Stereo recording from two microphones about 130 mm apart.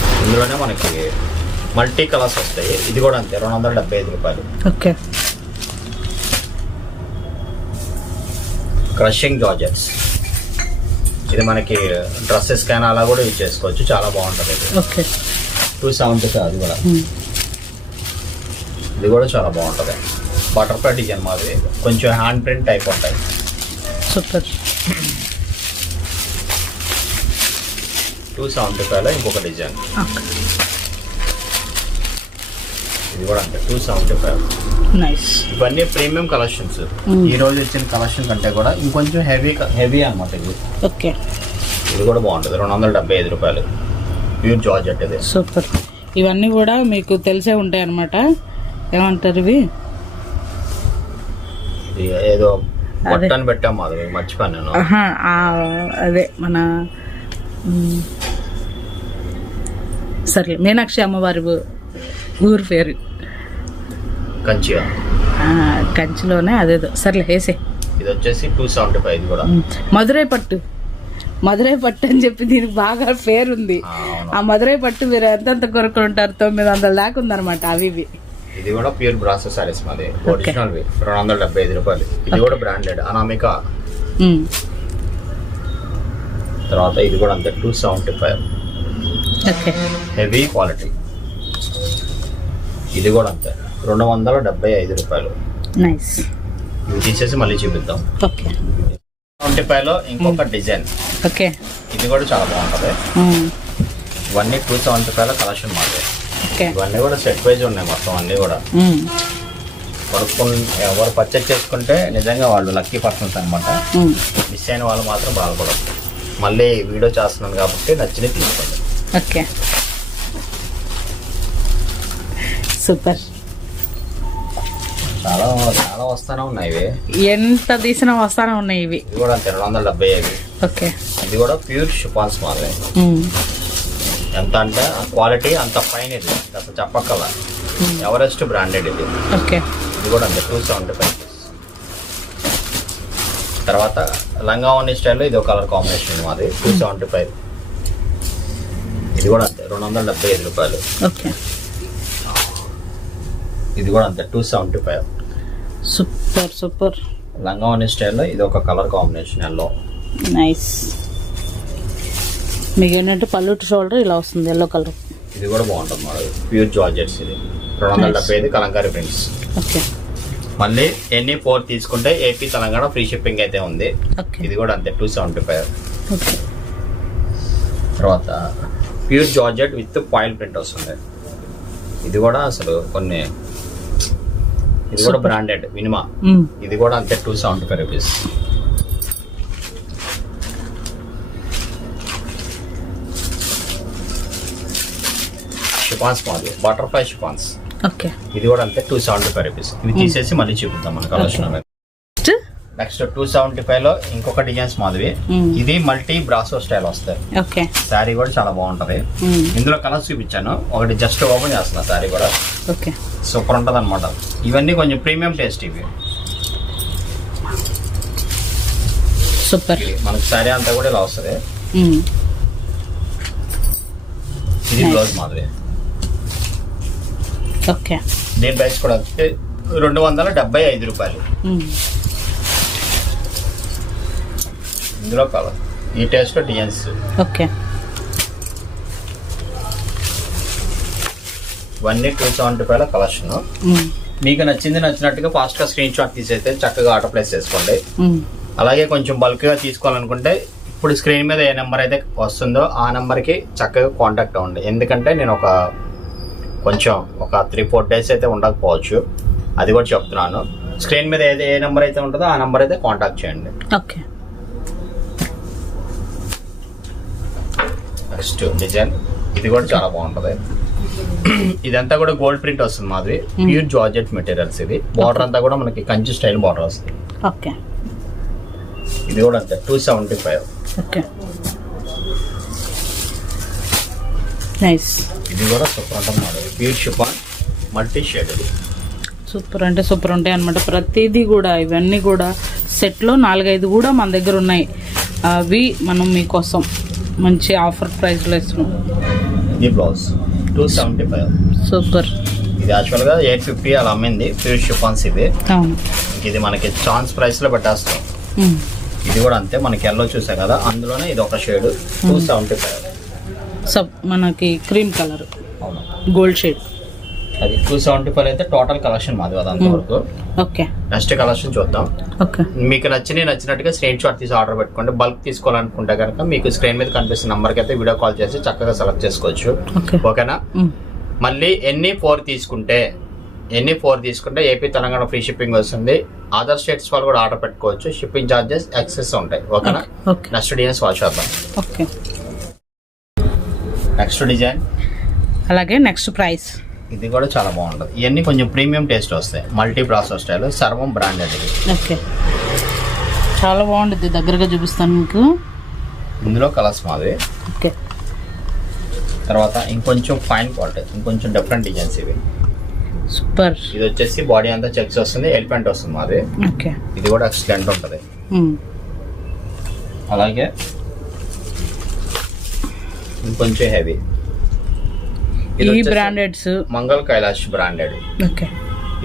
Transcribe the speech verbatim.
ఇందులోనే మనకి multi colours వస్తాయి. ఇది కూడా అంతే రెండు వందల డెబ్బై ఐదు రూపాయలు. ఓకే. క్రషింగ్ జార్జెట్స్, ఇది మనకి డ్రెస్సెస్ కానీ అలా కూడా యూజ్ చేసుకోవచ్చు, చాలా బాగుంటుంది. ఇది ఓకే టూ సెవెంటీ ఫైవ్. అది కూడా ఇది కూడా చాలా బాగుంటుంది. బటర్ఫ్లై డిజైన్ మాది, కొంచెం హ్యాండ్ ప్రింట్ టైప్ ఉంటాయి. సూపర్. టూ సెవెంటీ ఫైవ్ లో ఇంకొక డిజైన్, ఇది కూడా అంతే టూ సెవెంటీ ఫైవ్. నైస్. ఇవన్నీ ప్రీమియం కలెక్షన్స్. ఈ రోజు ఇచ్చిన కలెక్షన్ కంటే కూడా ఇంకొంచెం హెవీ హెవీ అనమాట ఇది. ఓకే. ఇది కూడా బాగుంటుంది, రెండు వందల డెబ్బై ఐదు రూపాయలు. ప్యూర్ జార్జెట్ ఇది. సూపర్. ఇవన్నీ కూడా మీకు తెలిసే ఉంటాయి అనమాట. ఏమంటారు ఇవి? ఇది ఏదో బట్టన్ పెట్టాం మాది, మర్చిపోయాను నేను. అదే మన సరే మీనాక్షి అమ్మవారి ఊరు పేరు కంచి. కంచిలోనే అదేదో సర్లే వేసే. ఇది వచ్చేసి టూ సెవెంటీ ఫైవ్. ఇది కూడా మధురై పట్టు. మధురై పట్టు అని చెప్పి దీనికి బాగా పేరుంది. ఆ మధురై పట్టు మీరు ఎంతెంత కొనుక్కుంటారు? తొమ్మిది వందల దాకా ఉందన్నమాట. అవి ఇవి. ఇది కూడా ప్యూర్ బ్రాసో సారీస్ మాది, ఒరిజినల్ రెండు వందల డెబ్బై ఐదు రూపాయలు. ఇది కూడా బ్రాండెడ్ అనామిక. తర్వాత ఇది కూడా అంతే two seventy five. Heavy quality. ఇది కూడా అంతే రెండు వందల డెబ్బై ఐదు రూపాయలు. నైస్. ఇవి తీసేసి మళ్ళీ చూపిద్దాం. ఓకే. ట్వంటీ ఫైవ్ లో ఇంకొక డిజైన్. ఓకే. ఇది కూడా చాలా బాగుంటుంది. ఇవన్నీ టూ సెవెంటీ ఫైవ్ లో కలెక్షన్ మాది. ఇవన్నీ కూడా సెట్ వైజ్ ఉన్నాయి మొత్తం అన్ని కూడా. కొనుక్కొని ఎవరు పర్చేజ్ చేసుకుంటే నిజంగా వాళ్ళు లక్కీ పర్సన్స్ అనమాట. మిస్ అయిన వాళ్ళు మాత్రం బాధపడదు. మళ్ళీ వీడియో చేస్తున్నాను కాబట్టి నచ్చినవి తీసుకోండి. ఓకే. సూపర్. చాలా చాలా వస్తానే ఉన్నాయి ఇవి. ఎంత తీసినా వస్తానే ఉన్నాయి ఇవి. ఇది కూడా అంతే రెండు వందల డెబ్బై ఐదు. ఓకే. ఇది కూడా ప్యూర్ షిఫాన్స్ మాత్రమే. ఎంత అంటే క్వాలిటీ అంత ఫైన్. ఇది అసలు చెప్పక్కల. ఎవరెస్ట్ బ్రాండెడ్ ఇది. ఓకే. ఇది కూడా అంతే టూ సెవెంటీ ఫైవ్. తర్వాత లంగావోని స్టైల్లో ఇది ఒక కలర్ కాంబినేషన్ మాది, టూ సెవెంటీ ఫైవ్. ఇది కూడా అంతే రెండు వందల డెబ్బై ఐదు రూపాయలు. ఓకే. ఇది కూడా అంతే two seventy five. Super super. లంగావోని స్టైల్లో ఇది ఒక కలర్ కాంబినేషన్ ఎల్లో. నైస్. మీకు ఏంటంటే పళ్ళు షోల్డర్ ఇలా వస్తుంది ఎల్లో కలర్. ఇది కూడా బాగుంటుంది మేడం. Pure georgettes. ఇది రెండు వందల డెబ్బై ఐదు కలంకారీ ప్రింట్స్. ఓకే. మళ్ళీ ఎన్ని ఫోర్ తీసుకుంటే ఏపీ తెలంగాణ ఫ్రీ షిప్పింగ్ అయితే ఉంది. ఇది కూడా అంతే టూ సెవెంటీ ఫైవ్. ఓకే. తర్వాత pure georgette with foil print వస్తుంది. ఇది కూడా అసలు కొన్ని ఇది కూడా బ్రాండెడ్ మినిమా. ఇది కూడా అంతే two seventy five rupees. Chiffons మాది బటర్ఫ్లై షిఫాన్స్. ఓకే, ఇది కూడా అంతే టూ సెవెంటీ ఫైవ్ రూపీస్. ఇది తీసేసి మళ్ళీ చూపిద్దాం మన collection. Next two seventy five లో ఇంకొక డిజైన్స్ మాదివి. ఇది మల్టీ బ్రాసో స్టైల్ వస్తాయి. ఓకే, శారీ కూడా చాలా బాగుంటది. ఇందులో కలర్స్ చూపించాను, ఒకటి జస్ట్ ఓపెన్ చేస్తున్నా. శారీ కూడా ఓకే సూపర్ ఉంటది అనమాట. ఇవన్నీ కొంచెం ప్రీమియం టేస్ట్ ఇవి. సూపర్. మనకి శారీ అంతా కూడా ఇలా వస్తుంది. ఇది బ్లౌజ్ మాదిరి. ఓకే, దీని ప్రైస్ కూడా రెండు వందల డెబ్బై ఐదు రూపాయలు. ఇందులో కలర్ ఈ టేస్ట్ డిజైన్స్. ఓకే, ఇవన్నీ టూ సెవెంటీ ఫైవ్ లో కలెక్షన్. మీకు నచ్చింది నచ్చినట్టుగా ఫాస్ట్ గా స్క్రీన్ షాట్ తీసైతే చక్కగా ఆర్డర్ ప్లేస్ చేసుకోండి. అలాగే కొంచెం బల్క్ గా తీసుకోవాలనుకుంటే ఇప్పుడు స్క్రీన్ మీద ఏ నెంబర్ అయితే వస్తుందో ఆ నెంబర్కి చక్కగా కాంటాక్ట్ అవ్వండి. ఎందుకంటే నేను ఒక కొంచెం ఒక త్రీ ఫోర్ డేస్ అయితే ఉండకపోవచ్చు, అది కూడా చెప్తున్నాను. స్క్రీన్ మీద ఏది ఏ నెంబర్ అయితే ఉంటుందో ఆ నెంబర్ అయితే కాంటాక్ట్ చేయండి. ఓకే, నెక్స్ట్ డిజైన్ ఇది కూడా చాలా బాగుంటుంది. ఇదంతా కూడా గోల్డ్ ప్రింట్ వస్తుంది మాది. Pure georgette materials. ఇది బార్డర్ అంతా కూడా మనకి కంచి స్టైల్ బార్డర్ వస్తుంది. ఓకే, ఇది కూడా అంతే two seventy five. Okay, nice. ఇది కూడా సూపర్ ఉంటుంది. Pure chiffon multi shade. ఇది సూపర్ అంటే సూపర్ ఉంటాయి అనమాట. ప్రతిదీ కూడా ఇవన్నీ కూడా సెట్లో నాలుగైదు కూడా మన దగ్గర ఉన్నాయి. అవి మనం మీకోసం మంచి ఆఫర్ ప్రైస్లో ఇస్తున్నాం. ఇది blouse two seventy five. Super. ఇది యాక్చువల్గా ఎయిట్ ఫిఫ్టీ అలా అమ్మింది. ప్యూర్ షిఫాన్స్ ఇది. ఇది మనకి ఛాన్స్ ప్రైస్లో పెట్టేస్తాం. ఇది కూడా అంతే, మనకి ఎల్లో చూసాం కదా, అందులోనే ఇది ఒక shade two seventy five. Sub మనకి క్రీమ్ కలర్ గోల్డ్ షేడ్. అది టూ సెవెంటీ ఫైవ్ అయితే టోటల్ కలెక్షన్ మాది అదంతా వరకు. ఓకే, నెక్స్ట్ కలెక్షన్ చూద్దాం. ఓకే, మీకు నచ్చిన నచ్చినట్టుగా స్క్రీన్ షాట్ తీసి ఆర్డర్ పెట్టుకోండి. బల్క్ తీసుకోవాలనుకుంటే కనుక మీకు స్క్రీన్ మీద కనిపిస్తున్న నెంబర్కి అయితే వీడియో కాల్ చేసి చక్కగా సెలెక్ట్ చేసుకోవచ్చు. ఓకేనా? మళ్ళీ ఎన్ని ఫోర్ తీసుకుంటే ఎన్ని ఫోర్ తీసుకుంటే ఏపీ తెలంగాణ ఫ్రీ షిప్పింగ్ వస్తుంది. అదర్ స్టేట్స్ వాళ్ళు కూడా ఆర్డర్ పెట్టుకోవచ్చు. షిప్పింగ్ ఛార్జెస్ ఎక్సెస్ ఉంటాయి. ఓకేనా? నెక్స్ట్ డిజైన్స్ వాచ్ చేద్దాం. ఓకే, నెక్స్ట్ డిజైన్ అలాగే నెక్స్ట్ ప్రైస్. ఇది కూడా చాలా బాగుంటుంది. ఇవన్నీ కొంచెం ప్రీమియం టేస్ట్ వస్తాయి. మల్టీ ప్రాసెస్ స్టైల్, సర్వం బ్రాండెడ్. ఇది ఓకే, చాలా బాగుంటుంది. దగ్గరగా చూపిస్తాను మీకు. ఇందులో కలర్స్ మాది. ఓకే, తర్వాత ఇంకొంచెం ఫైన్ క్వాలిటీ, ఇంకొంచెం డిఫరెంట్ డిజైన్స్ ఇవి. సూపర్. ఇది వచ్చేసి బాడీ అంతా చెక్స్ వస్తుంది, ఎలిఫెంట్ వస్తుంది మాది. ఓకే, ఇది కూడా ఎక్సలెంట్ ఉంటుంది. అలాగే ఇంకొంచెం హెవీ. ఇది బ్రాండెడ్స్ మంగళ కైలాష్ బ్రాండెడ్. ఓకే,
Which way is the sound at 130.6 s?
5° left (ahead or behind).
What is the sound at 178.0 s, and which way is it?
Speech, 5° right (ahead or behind).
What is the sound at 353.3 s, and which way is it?
Speech, 5° left (ahead or behind).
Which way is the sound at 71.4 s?
35° left (ahead or behind).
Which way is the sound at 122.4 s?
20° left (ahead or behind).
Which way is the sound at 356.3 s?
Centre (ahead or behind).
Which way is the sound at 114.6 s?
10° right (ahead or behind).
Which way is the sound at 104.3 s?
15° left (ahead or behind).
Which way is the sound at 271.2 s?
5° left (ahead or behind).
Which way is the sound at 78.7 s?
Centre (ahead or behind).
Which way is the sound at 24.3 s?
5° left (ahead or behind).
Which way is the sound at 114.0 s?
20° left (ahead or behind).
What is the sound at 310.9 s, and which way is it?
Speech, 5° right (ahead or behind).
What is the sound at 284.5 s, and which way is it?
Speech, 15° right (ahead or behind).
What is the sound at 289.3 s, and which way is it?
Speech, 5° left (ahead or behind).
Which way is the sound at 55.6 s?
35° right (ahead or behind).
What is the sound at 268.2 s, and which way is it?
Speech, centre (ahead or behind).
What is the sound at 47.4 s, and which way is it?
Speech, 55° left (ahead or behind).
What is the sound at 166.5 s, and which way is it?
Speech, 5° right (ahead or behind).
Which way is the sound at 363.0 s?
5° right (ahead or behind).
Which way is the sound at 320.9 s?
5° left (ahead or behind).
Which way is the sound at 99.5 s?
5° right (ahead or behind).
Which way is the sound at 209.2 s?
Centre (ahead or behind).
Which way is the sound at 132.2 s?
5° right (ahead or behind).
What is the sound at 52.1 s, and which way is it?
Speech, centre (ahead or behind).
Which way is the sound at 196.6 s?
Centre (ahead or behind).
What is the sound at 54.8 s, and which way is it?
Speech, 10° right (ahead or behind).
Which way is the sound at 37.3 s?
20° right (ahead or behind).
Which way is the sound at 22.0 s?
5° right (ahead or behind).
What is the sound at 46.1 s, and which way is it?
Speech, 45° left (ahead or behind).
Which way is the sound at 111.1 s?
10° right (ahead or behind).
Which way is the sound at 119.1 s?
5° right (ahead or behind).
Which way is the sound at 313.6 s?
Centre (ahead or behind).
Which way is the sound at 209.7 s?
15° left (ahead or behind).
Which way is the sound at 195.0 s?
Centre (ahead or behind).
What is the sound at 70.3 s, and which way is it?
Speech, 20° left (ahead or behind).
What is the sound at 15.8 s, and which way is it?
Speech, 30° right (ahead or behind).